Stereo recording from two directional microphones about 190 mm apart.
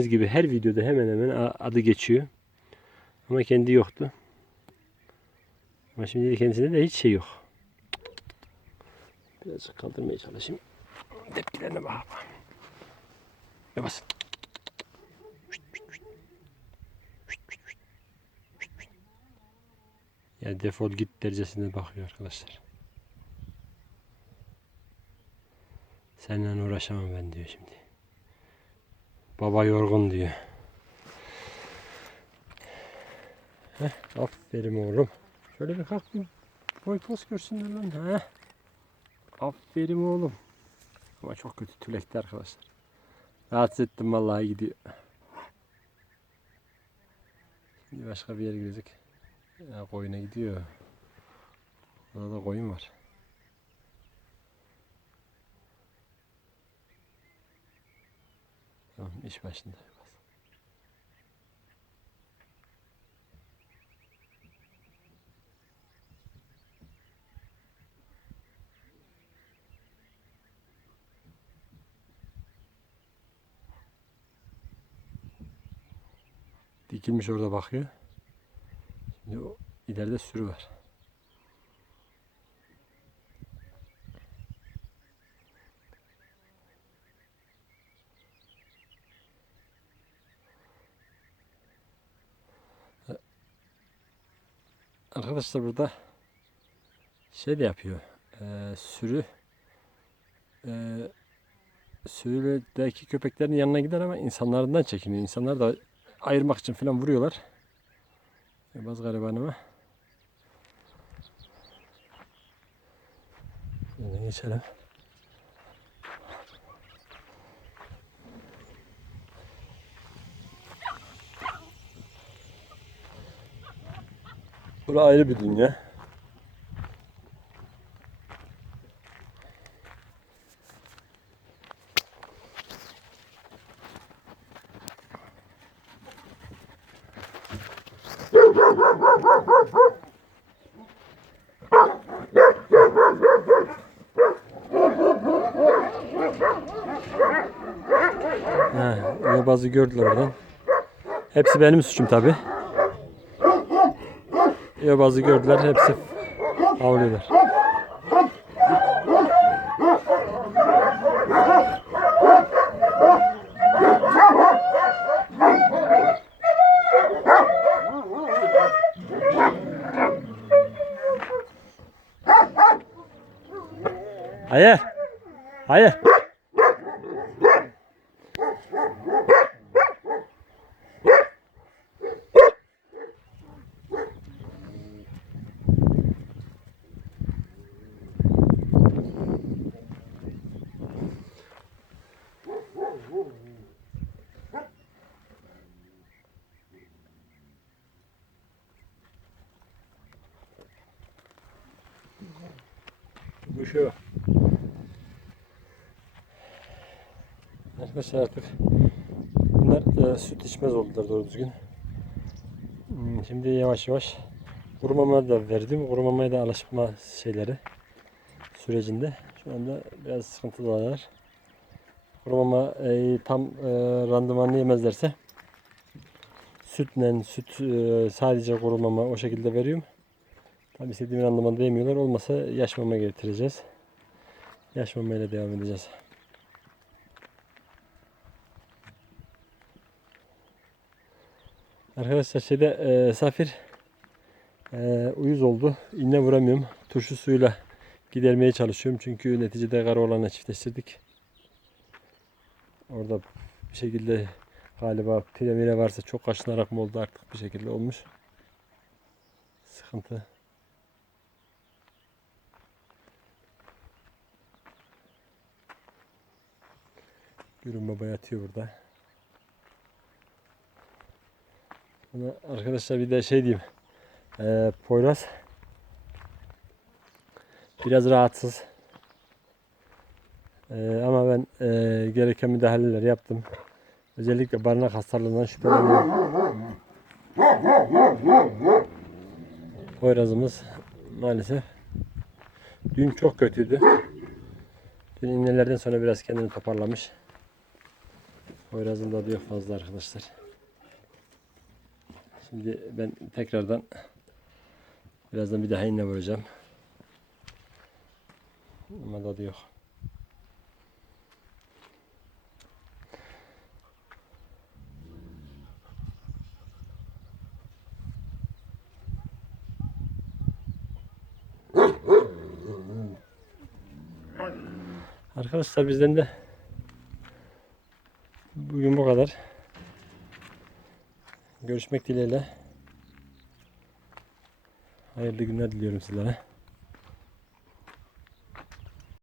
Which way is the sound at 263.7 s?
15° right (ahead or behind).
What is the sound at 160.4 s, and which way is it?
Bow-wow, 10° right (ahead or behind).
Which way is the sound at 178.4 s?
55° right (ahead or behind).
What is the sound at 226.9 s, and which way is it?
Speech, 10° right (ahead or behind).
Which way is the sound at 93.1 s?
5° right (ahead or behind).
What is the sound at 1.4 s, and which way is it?
Speech, 5° left (ahead or behind).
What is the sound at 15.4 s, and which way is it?
Duck, centre (ahead or behind).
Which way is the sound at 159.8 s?
5° left (ahead or behind).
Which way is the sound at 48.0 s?
5° right (ahead or behind).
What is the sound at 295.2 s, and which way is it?
Speech, 10° right (ahead or behind).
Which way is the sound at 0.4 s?
10° right (ahead or behind).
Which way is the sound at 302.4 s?
10° right (ahead or behind).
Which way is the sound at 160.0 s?
15° right (ahead or behind).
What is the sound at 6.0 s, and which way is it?
Speech, 5° left (ahead or behind).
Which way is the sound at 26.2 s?
Centre (ahead or behind).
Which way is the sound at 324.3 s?
10° left (ahead or behind).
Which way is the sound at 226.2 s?
10° right (ahead or behind).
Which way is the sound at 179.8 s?
50° right (ahead or behind).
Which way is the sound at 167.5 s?
30° right (ahead or behind).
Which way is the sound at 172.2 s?
25° left (ahead or behind).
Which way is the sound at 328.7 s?
Centre (ahead or behind).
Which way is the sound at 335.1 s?
10° right (ahead or behind).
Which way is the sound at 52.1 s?
Centre (ahead or behind).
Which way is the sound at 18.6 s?
Centre (ahead or behind).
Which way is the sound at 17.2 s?
Centre (ahead or behind).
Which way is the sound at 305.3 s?
5° right (ahead or behind).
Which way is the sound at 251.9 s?
10° right (ahead or behind).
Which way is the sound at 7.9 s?
5° left (ahead or behind).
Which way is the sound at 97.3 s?
5° right (ahead or behind).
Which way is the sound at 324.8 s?
10° right (ahead or behind).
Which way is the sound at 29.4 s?
Centre (ahead or behind).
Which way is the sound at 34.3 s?
10° right (ahead or behind).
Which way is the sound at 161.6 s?
10° right (ahead or behind).